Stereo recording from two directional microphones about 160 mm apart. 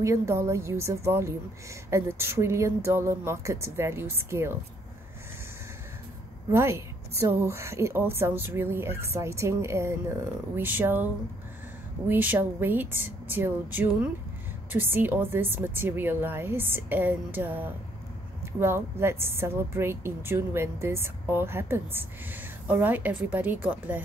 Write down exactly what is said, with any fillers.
Trillion dollar user volume and a trillion dollar market value scale. Right, so it all sounds really exciting, and uh, we shall we shall wait till June to see all this materialize, and uh, well, let's celebrate in June when this all happens. All right, everybody, God bless.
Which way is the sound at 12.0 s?
10° right (ahead or behind).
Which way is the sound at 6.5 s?
15° right (ahead or behind).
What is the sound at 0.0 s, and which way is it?
A woman's voice, 20° right (ahead or behind).